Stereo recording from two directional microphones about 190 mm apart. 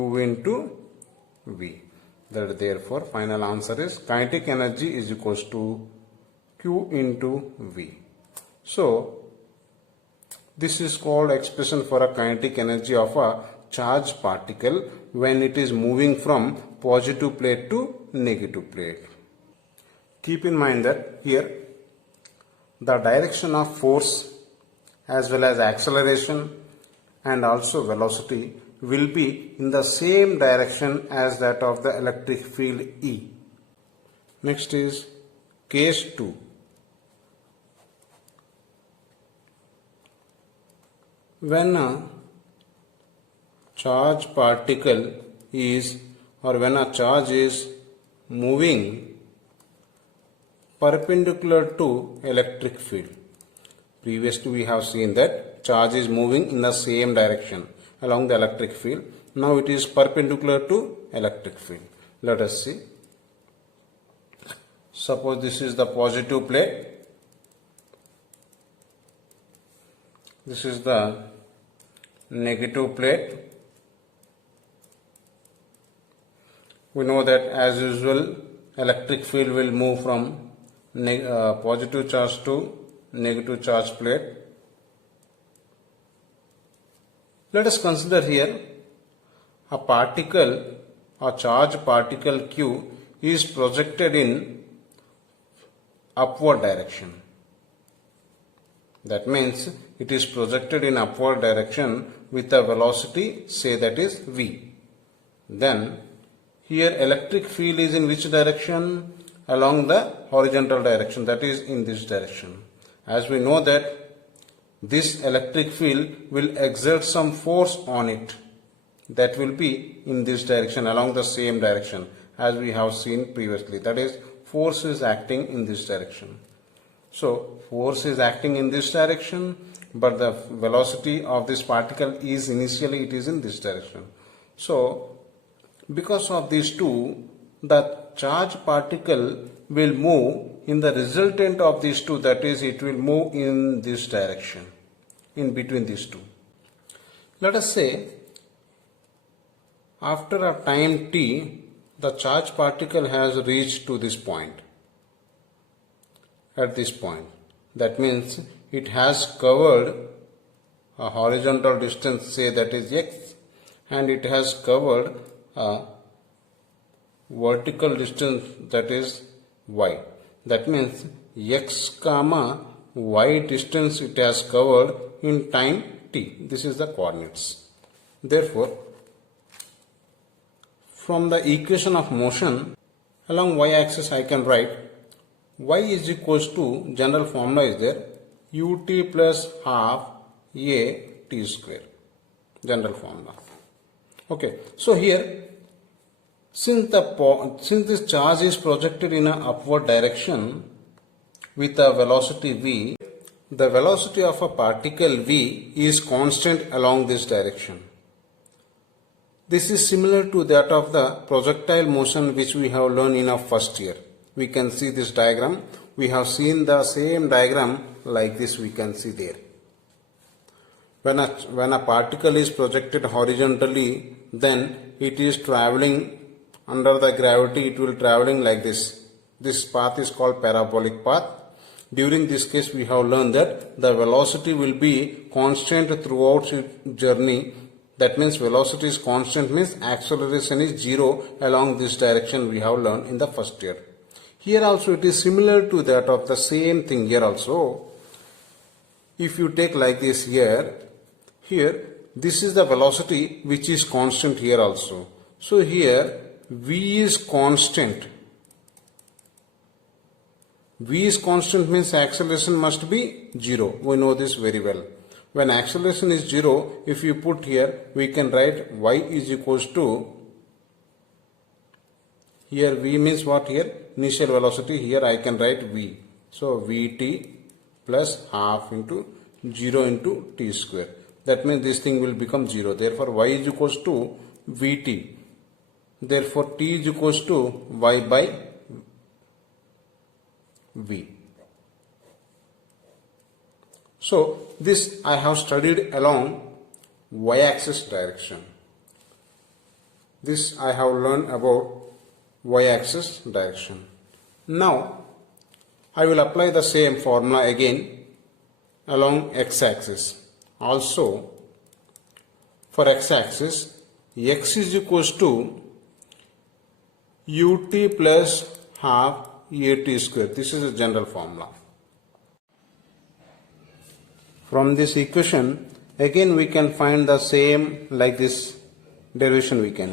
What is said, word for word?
two into V. That therefore final answer is kinetic energy is equals to Q into V. So this is called expression for a kinetic energy of a charged particle when it is moving from positive plate to negative plate. Keep in mind that here the direction of force as well as acceleration and also velocity will be in the same direction as that of the electric field E. Next is case two. When a charged particle is or when a charge is moving perpendicular to electric field. Previously we have seen that charge is moving in the same direction along the electric field. Now it is perpendicular to electric field. Let us see. Suppose this is the positive plate. This is the negative plate. We know that as usual electric field will move from uh, positive charge to negative charge plate. Let us consider here a particle, a charged particle Q is projected in upward direction. That means it is projected in upward direction with a velocity, say that is V. Then here electric field is in which direction? Along the horizontal direction, that is in this direction. As we know that this electric field will exert some force on it, that will be in this direction, along the same direction as we have seen previously. That is, force is acting in this direction. So force is acting in this direction, but the velocity of this particle is initially it is in this direction. So because of these two, the charged particle will move in the resultant of these two, that is it will move in this direction, in between these two. Let us say after a time t, the charged particle has reached to this point, at this point. That means it has covered a horizontal distance, say that is x, and it has covered a vertical distance, that is y. That means x comma y distance it has covered in time t. This is the coordinates. Therefore From the equation of motion along y-axis I can write y is equals to, general formula is there, ut plus half a t square, general formula. Okay, so here since the since this charge is projected in an upward direction with a velocity v, the velocity of a particle v is constant along this direction. This is similar to that of the projectile motion which we have learned in our first year. We can see this diagram. We have seen the same diagram like this, we can see there. When a, when a particle is projected horizontally, then it is traveling under the gravity, it will traveling like this. This path is called parabolic path. During this case, we have learned that the velocity will be constant throughout its journey. That means velocity is constant means acceleration is zero along this direction, we have learned in the first year. Here also it is similar to that of the same thing here also. If you take like this here, here this is the velocity which is constant here also. So here v is constant. V is constant means acceleration must be zero. We know this very well. When acceleration is zero, if you put here, we can write y is equals to, here v means what here? Initial velocity. Here I can write v. So vt plus half into zero into t square. That means this thing will become zero. Therefore y is equals to vt. Therefore t is equals to y by v. So this I have studied along y-axis direction. This I have learned about y-axis direction. Now I will apply the same formula again along x-axis. Also for x-axis, x is equals to ut plus half at square. This is a general formula. From this equation, again we can find the same like this derivation we can.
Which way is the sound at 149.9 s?
25° left (ahead or behind).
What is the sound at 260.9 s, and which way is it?
A man's voice, 25° left (ahead or behind).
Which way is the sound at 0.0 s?
15° left (ahead or behind).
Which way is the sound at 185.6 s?
30° left (ahead or behind).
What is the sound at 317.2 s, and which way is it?
A man's voice, 35° left (ahead or behind).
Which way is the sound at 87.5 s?
20° left (ahead or behind).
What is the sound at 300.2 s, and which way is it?
A man's voice, 20° left (ahead or behind).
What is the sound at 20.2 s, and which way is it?
A man's voice, 15° left (ahead or behind).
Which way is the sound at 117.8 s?
20° left (ahead or behind).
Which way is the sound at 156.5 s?
25° left (ahead or behind).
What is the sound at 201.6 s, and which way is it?
A man's voice, 25° left (ahead or behind).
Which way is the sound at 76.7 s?
15° left (ahead or behind).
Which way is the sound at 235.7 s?
25° left (ahead or behind).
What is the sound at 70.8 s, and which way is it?
A man's voice, 10° left (ahead or behind).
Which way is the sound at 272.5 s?
25° left (ahead or behind).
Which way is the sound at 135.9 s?
20° left (ahead or behind).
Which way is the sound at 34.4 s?
30° left (ahead or behind).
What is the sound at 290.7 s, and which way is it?
A man's voice, 25° left (ahead or behind).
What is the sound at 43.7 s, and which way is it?
Speech, 30° left (ahead or behind).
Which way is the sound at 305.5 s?
30° left (ahead or behind).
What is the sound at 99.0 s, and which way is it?
A man's voice, 20° left (ahead or behind).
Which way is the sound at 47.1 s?
30° left (ahead or behind).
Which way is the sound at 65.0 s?
25° left (ahead or behind).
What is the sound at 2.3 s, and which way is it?
A man's voice, 15° left (ahead or behind).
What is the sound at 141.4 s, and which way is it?
A man's voice, 15° left (ahead or behind).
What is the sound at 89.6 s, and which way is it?
Speech, 20° left (ahead or behind).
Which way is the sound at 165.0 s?
30° left (ahead or behind).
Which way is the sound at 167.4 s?
30° left (ahead or behind).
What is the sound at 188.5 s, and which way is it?
A man's voice, 30° left (ahead or behind).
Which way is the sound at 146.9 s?
25° left (ahead or behind).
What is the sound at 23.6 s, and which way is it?
A man's voice, 20° left (ahead or behind).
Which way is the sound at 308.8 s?
35° left (ahead or behind).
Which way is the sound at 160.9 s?
25° left (ahead or behind).